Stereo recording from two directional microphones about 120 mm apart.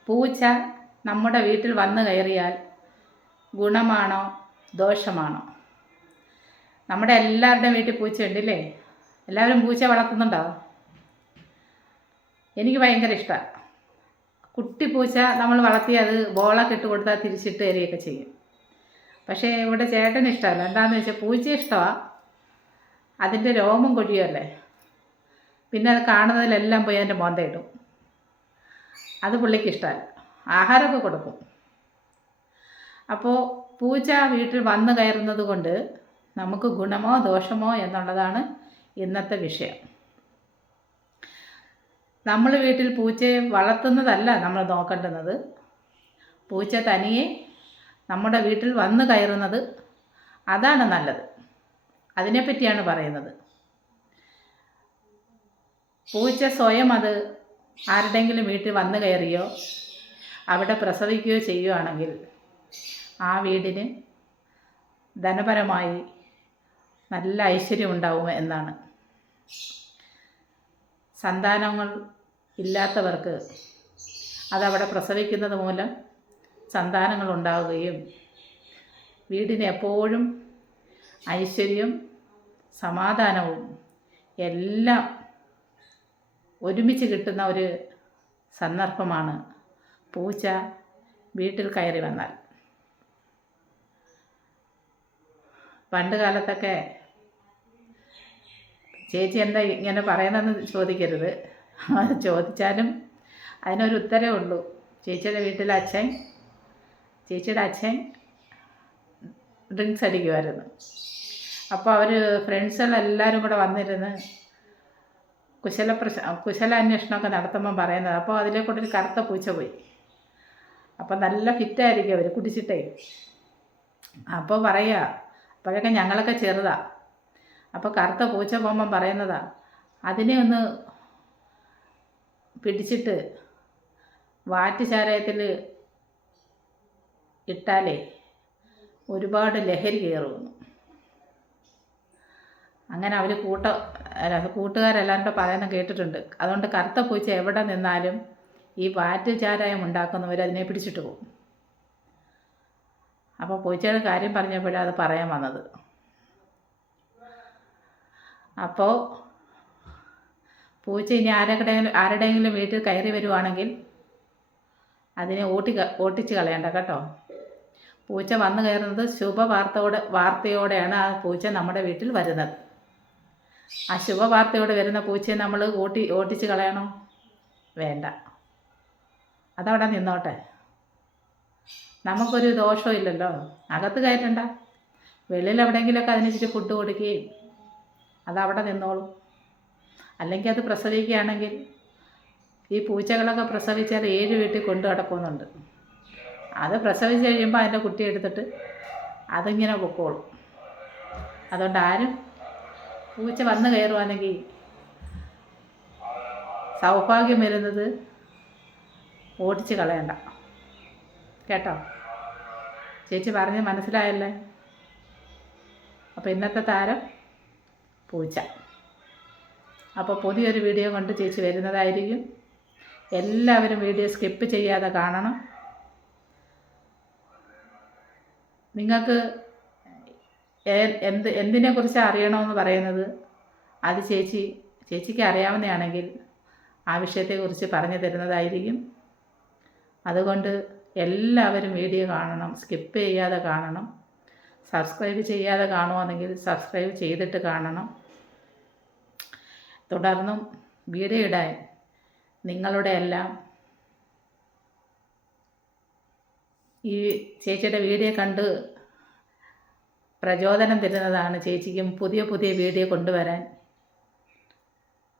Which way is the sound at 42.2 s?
15° right (ahead or behind).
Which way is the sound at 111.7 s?
10° right (ahead or behind).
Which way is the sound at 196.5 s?
15° right (ahead or behind).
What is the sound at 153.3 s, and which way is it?
Speech, 15° right (ahead or behind).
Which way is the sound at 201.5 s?
10° right (ahead or behind).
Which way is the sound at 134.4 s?
15° right (ahead or behind).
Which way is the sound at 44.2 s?
15° right (ahead or behind).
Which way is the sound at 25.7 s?
15° right (ahead or behind).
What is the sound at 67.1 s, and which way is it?
A woman's voice, 15° right (ahead or behind).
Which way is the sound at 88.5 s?
15° right (ahead or behind).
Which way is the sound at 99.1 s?
15° right (ahead or behind).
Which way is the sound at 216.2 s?
15° right (ahead or behind).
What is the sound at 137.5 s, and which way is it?
Speech, 15° right (ahead or behind).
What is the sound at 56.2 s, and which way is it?
Speech, 15° right (ahead or behind).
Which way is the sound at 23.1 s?
15° right (ahead or behind).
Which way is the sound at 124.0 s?
15° right (ahead or behind).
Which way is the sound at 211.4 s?
15° right (ahead or behind).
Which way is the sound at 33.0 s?
15° right (ahead or behind).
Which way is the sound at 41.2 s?
15° right (ahead or behind).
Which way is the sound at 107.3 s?
15° right (ahead or behind).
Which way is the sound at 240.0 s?
15° right (ahead or behind).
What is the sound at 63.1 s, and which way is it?
Speech, 15° right (ahead or behind).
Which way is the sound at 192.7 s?
15° right (ahead or behind).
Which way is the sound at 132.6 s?
15° right (ahead or behind).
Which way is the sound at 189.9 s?
15° right (ahead or behind).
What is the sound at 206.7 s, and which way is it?
A woman's voice, 15° right (ahead or behind).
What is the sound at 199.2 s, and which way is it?
A woman's voice, 15° right (ahead or behind).